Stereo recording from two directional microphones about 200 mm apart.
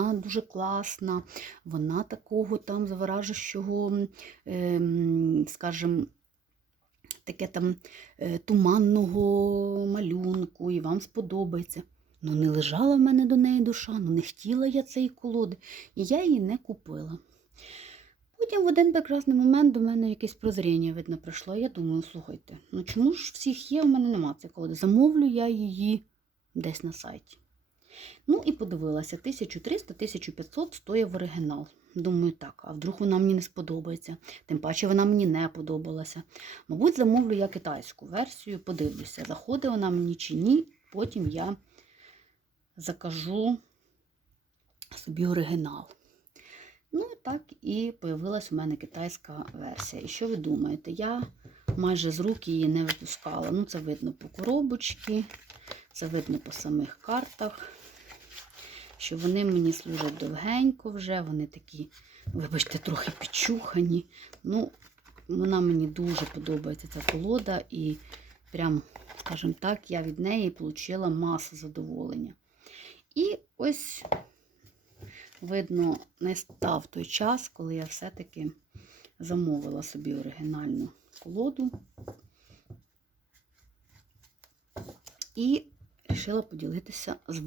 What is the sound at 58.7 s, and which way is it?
Speech, 30° right (ahead or behind).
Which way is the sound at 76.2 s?
40° right (ahead or behind).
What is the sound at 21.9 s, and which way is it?
Speech, 35° right (ahead or behind).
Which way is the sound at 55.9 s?
35° right (ahead or behind).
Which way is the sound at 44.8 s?
30° right (ahead or behind).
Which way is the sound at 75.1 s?
40° right (ahead or behind).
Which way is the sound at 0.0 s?
40° right (ahead or behind).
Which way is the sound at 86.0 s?
35° right (ahead or behind).